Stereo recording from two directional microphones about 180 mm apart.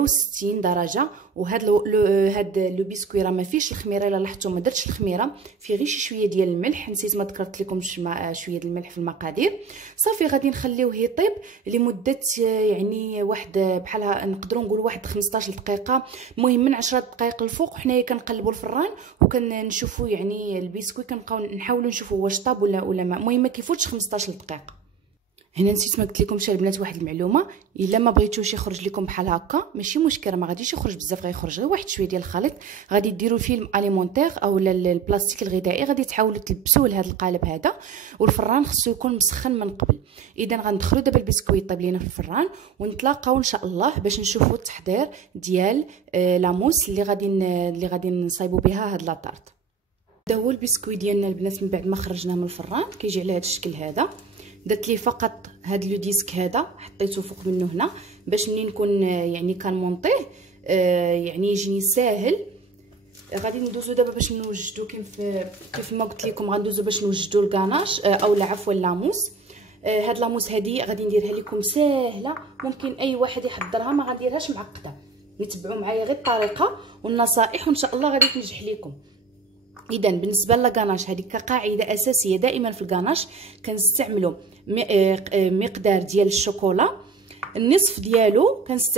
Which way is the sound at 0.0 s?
45° right (ahead or behind).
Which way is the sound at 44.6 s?
40° right (ahead or behind).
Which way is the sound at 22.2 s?
50° right (ahead or behind).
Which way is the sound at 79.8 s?
35° right (ahead or behind).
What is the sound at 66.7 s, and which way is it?
A woman's voice, 25° right (ahead or behind).